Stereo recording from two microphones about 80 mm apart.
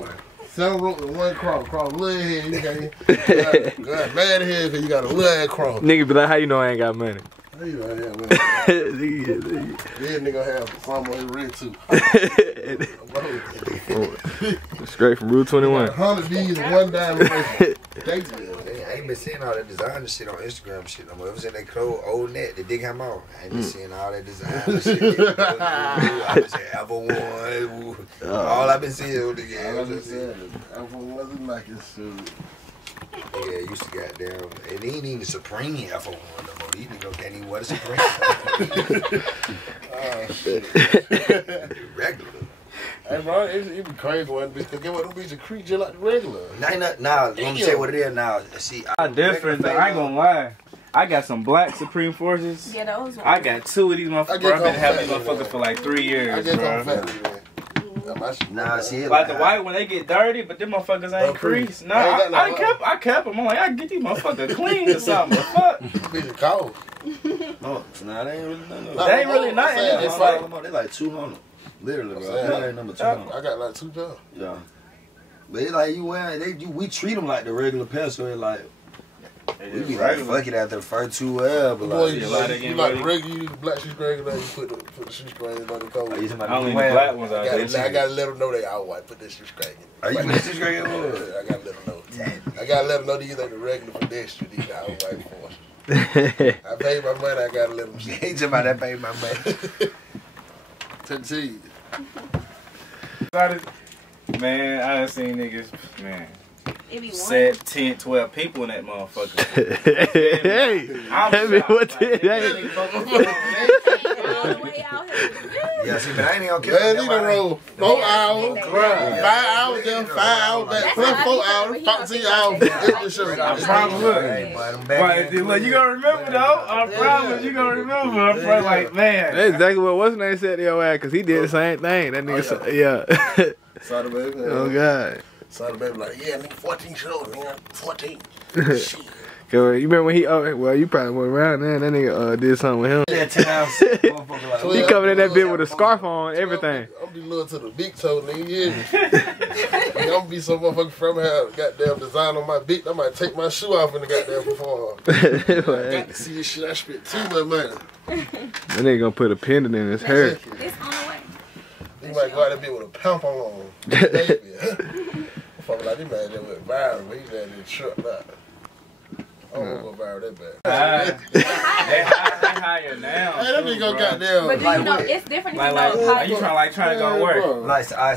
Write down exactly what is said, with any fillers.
Seven rope with one cross. Cross a little head. You got, you got bad head because you got a little ass cross. Nigga be like, how you know I ain't got money? How you know I ain't got money? Then nigga have some on his wrist too. Straight from Route twenty-one. one hundred D's and one diamond. Thank you. I ain't been seeing all that designer shit on Instagram shit no more. Ever since they closed Old Net, they dig him out. I ain't been mm. seeing all that designer shit. I been seeing Apple One. Uh, all I've been seeing is the All I've been seeing is Apple One like his shit. Yeah, used to goddamn. It ain't even Supreme Apple One no more. These niggas can't even wear the Supreme. Oh shit. Regular. Hey bro, it, it be crazy one because get what them bitches creep just like the regular. Nah, nah, nah. Let me tell you what it is now. See, I different. I ain't gonna lie. I got some black Supreme Forces. Yeah, those ones. I got two of these motherfuckers. I've been having these motherfuckers for like three years, I bro. Nah, see, like the white when they get dirty, but them motherfuckers ain't creased. Nah, I, I, I kept, I kept them. I'm like, I get these motherfuckers clean or something. The fuck? Bitch cold. No, nah, they ain't really nothing. They ain't really nothing. They like two hundred. Literally, bro. That ain't number two. I got like two jobs. Yeah. But it's like you wear, they you, we treat them like the regular pencil. It's like we be like fuck it after the first two well, but like you like, you like regular, you black shoe regular, you put the put the shoe screen in the cold. I only the black ones out there. I gotta let them know they all white. Put that shoe screen in. Are you put that shoe screen in? I gotta let them know. I gotta let them know these ain't the regular pedestrian. These all white for us. I paid my money. I gotta let them see. Ain't somebody that paid my money. T. Man, I done seen niggas, man, set ten, twelve people in that motherfucker. Hey, I'm what the yeah, see, but I ain't even gonna kill man, them. Man, roll four hours, five hours, then five hours back, plus four hours, fourteen hours. I promise, look. But you gonna remember though. I promise you gonna remember. I'm probably like, man. That's exactly what what's his name said to your ass, cause he did the same thing. That nigga, oh, yeah. yeah. Saw the baby. Oh god. Saw the baby like, yeah, nigga, fourteen shows, nigga, fourteen. Shit. You remember when he, uh, well, you probably went around there, and that nigga uh, did something with him. Yeah, ten hours. He coming in that bit with a scarf on, everything. I'm be little to the big toe, nigga, yeah. I'm gonna be some motherfucker from here, goddamn design on my beat. I might take my shoe off in the goddamn perform. I got to see this shit, I spent too much money. That nigga gonna put a pendant in his hair. It's on the way. He might go out that bit with a pump on. Baby. Motherfucker like, this man that went viral, but he's had this truck out. I don't want to go viral that bad. They higher now. Hey, that nigga go goddamn. But do you know, it's different. Like, like, are you trying, like, trying to go to work? Like, I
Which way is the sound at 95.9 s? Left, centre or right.
Centre.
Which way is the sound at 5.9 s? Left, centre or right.
Centre.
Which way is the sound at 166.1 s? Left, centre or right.
Centre.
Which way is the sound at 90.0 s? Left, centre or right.
Centre.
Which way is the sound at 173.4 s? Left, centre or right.
Centre.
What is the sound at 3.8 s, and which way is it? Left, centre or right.
A man's voice, centre.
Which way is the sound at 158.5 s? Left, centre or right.
Centre.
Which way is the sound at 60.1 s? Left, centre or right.
Centre.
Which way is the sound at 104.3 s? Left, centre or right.
Centre.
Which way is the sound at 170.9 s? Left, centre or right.
Centre.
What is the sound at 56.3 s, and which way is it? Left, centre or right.
Speech, left.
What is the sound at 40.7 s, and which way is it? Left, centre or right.
Speech, centre.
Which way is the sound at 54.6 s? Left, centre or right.
Centre.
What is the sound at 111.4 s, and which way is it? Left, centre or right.
A man's voice, centre.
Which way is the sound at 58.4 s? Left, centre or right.
Centre.